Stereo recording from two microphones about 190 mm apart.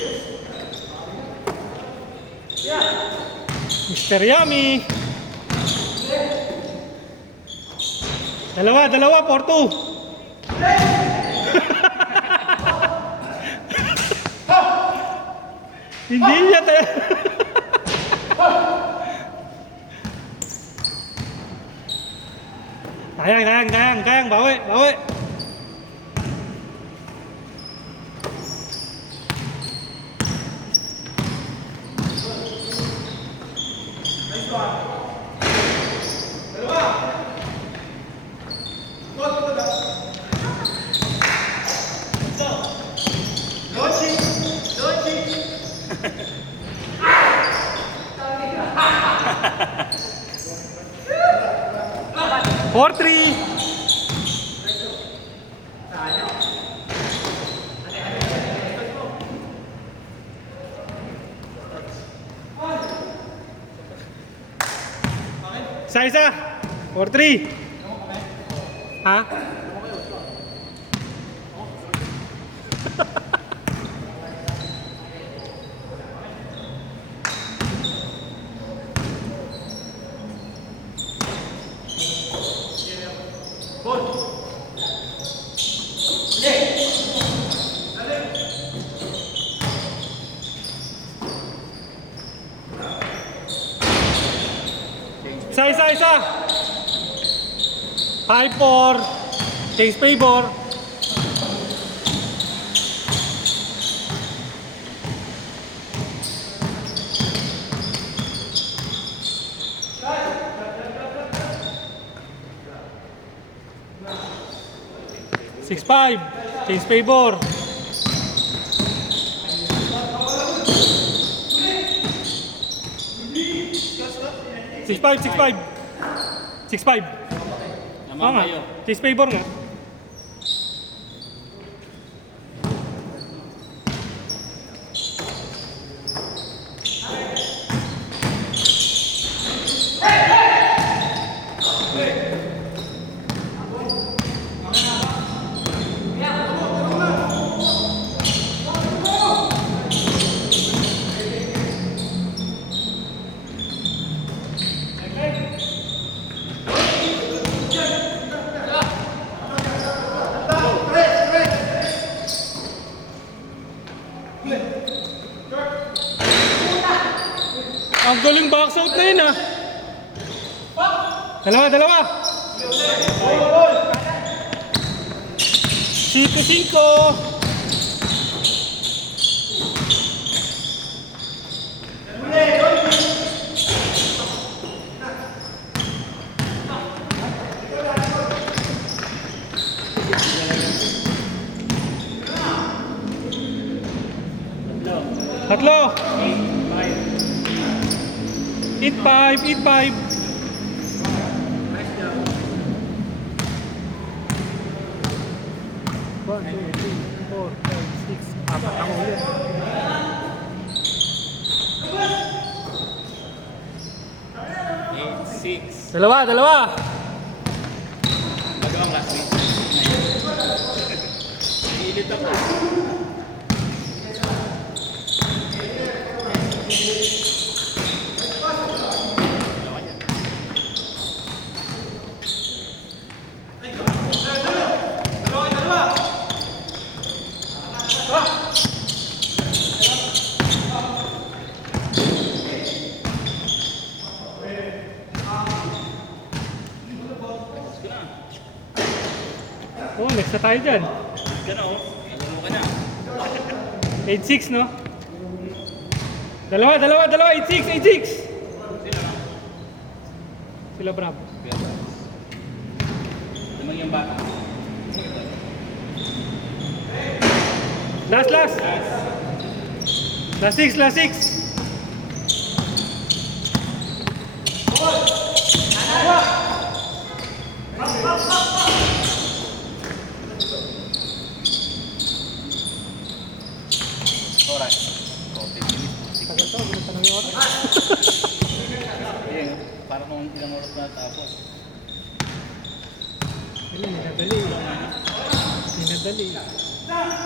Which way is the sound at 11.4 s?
40° left (ahead or behind).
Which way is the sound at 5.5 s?
Centre (ahead or behind).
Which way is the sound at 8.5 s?
40° left (ahead or behind).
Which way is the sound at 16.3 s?
45° left (ahead or behind).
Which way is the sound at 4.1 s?
35° left (ahead or behind).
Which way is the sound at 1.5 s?
5° right (ahead or behind).